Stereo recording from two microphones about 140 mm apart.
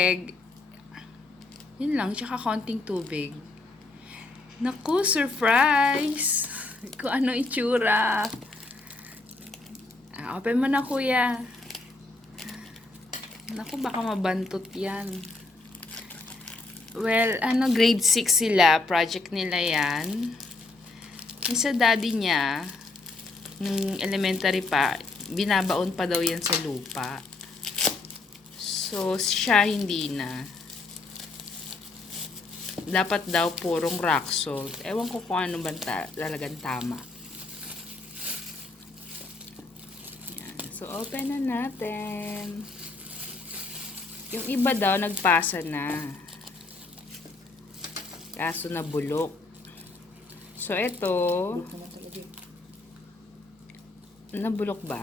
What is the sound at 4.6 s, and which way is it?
Speech, 5° right (ahead or behind).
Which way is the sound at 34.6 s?
5° right (ahead or behind).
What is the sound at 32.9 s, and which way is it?
Speech, 5° left (ahead or behind).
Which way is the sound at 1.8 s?
10° right (ahead or behind).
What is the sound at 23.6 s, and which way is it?
Speech, 5° right (ahead or behind).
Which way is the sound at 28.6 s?
5° left (ahead or behind).